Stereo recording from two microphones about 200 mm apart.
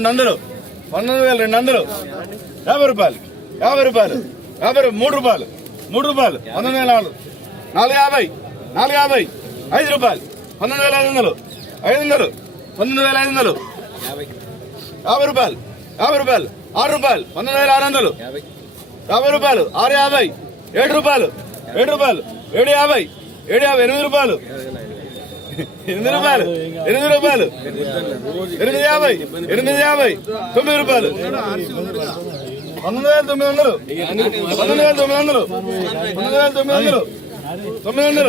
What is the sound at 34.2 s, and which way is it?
Speech, 25° right (ahead or behind).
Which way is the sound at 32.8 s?
Centre (ahead or behind).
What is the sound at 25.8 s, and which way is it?
Speech, 5° left (ahead or behind).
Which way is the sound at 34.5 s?
5° right (ahead or behind).